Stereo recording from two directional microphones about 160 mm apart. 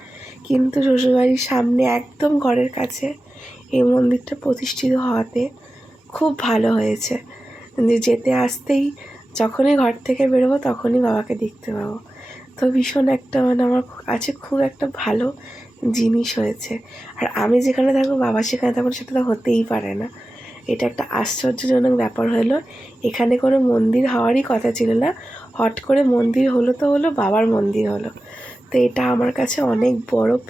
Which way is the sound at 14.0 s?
5° left (ahead or behind).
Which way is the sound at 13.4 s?
15° left (ahead or behind).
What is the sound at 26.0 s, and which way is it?
Speech, 20° left (ahead or behind).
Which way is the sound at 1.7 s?
15° right (ahead or behind).